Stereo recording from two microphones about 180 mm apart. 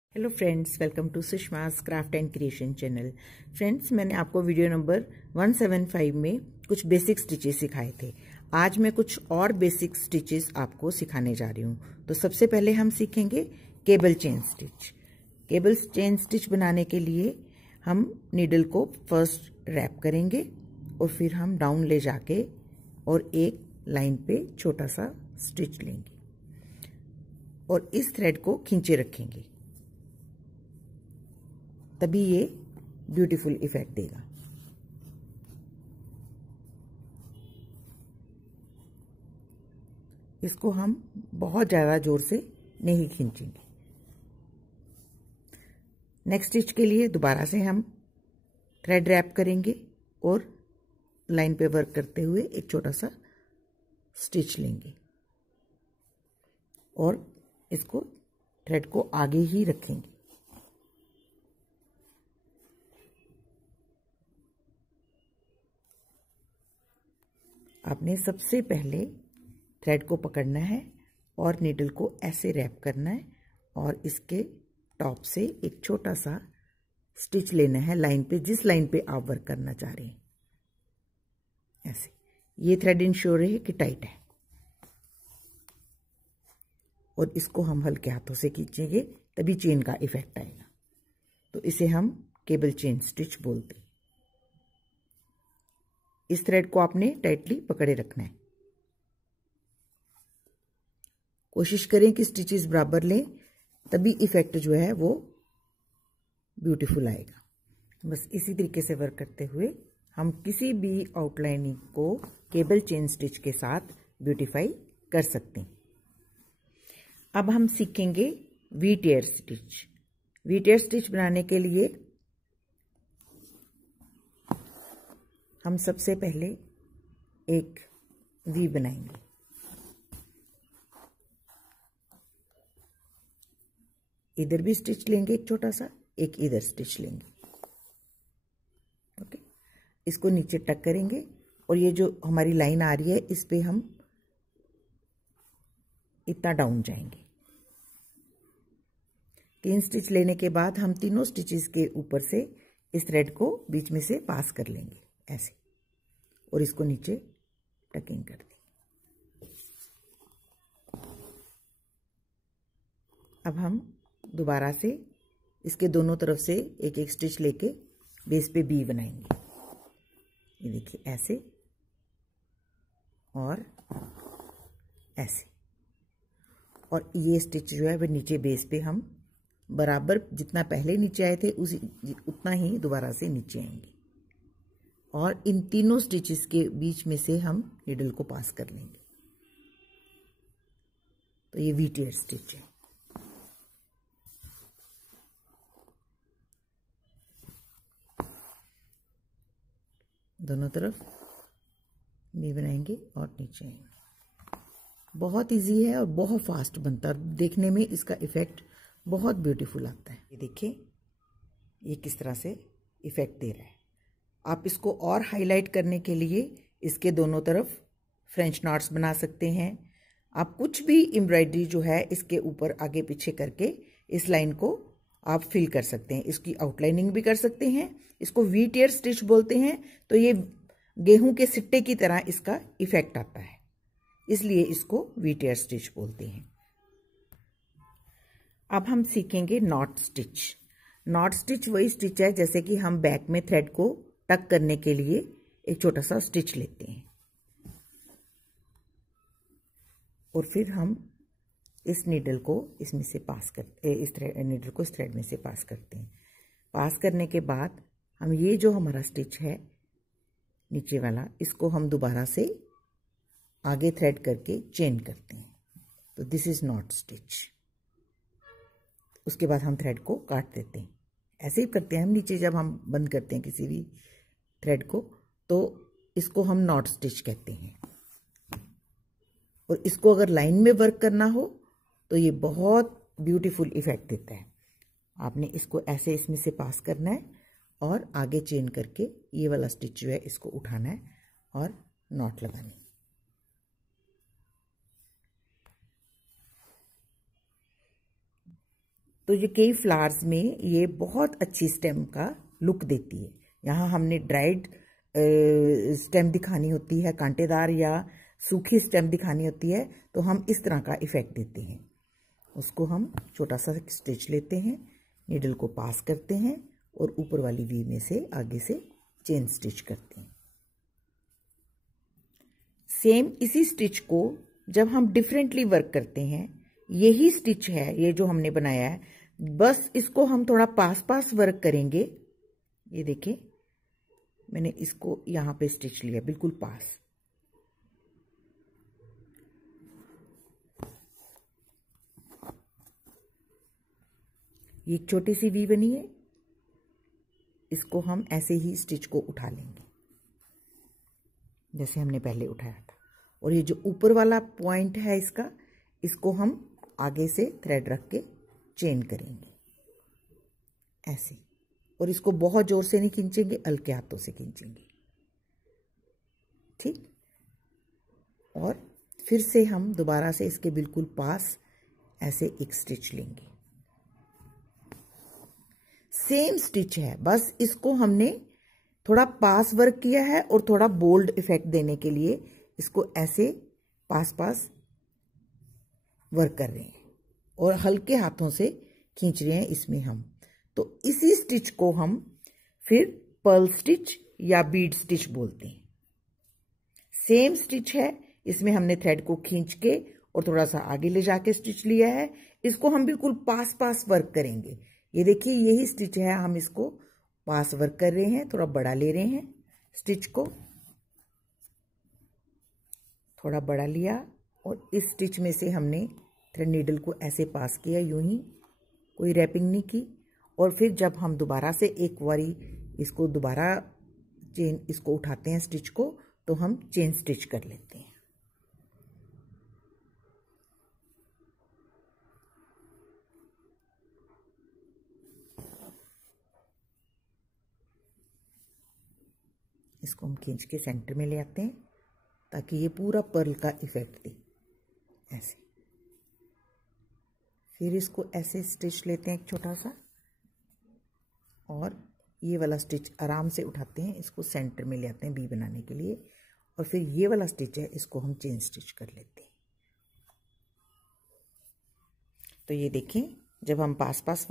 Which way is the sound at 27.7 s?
Centre (ahead or behind).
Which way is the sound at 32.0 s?
Centre (ahead or behind).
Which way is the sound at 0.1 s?
10° right (ahead or behind).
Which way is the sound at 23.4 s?
Centre (ahead or behind).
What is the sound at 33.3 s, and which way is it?
A woman's voice, 15° right (ahead or behind).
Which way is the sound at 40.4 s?
10° right (ahead or behind).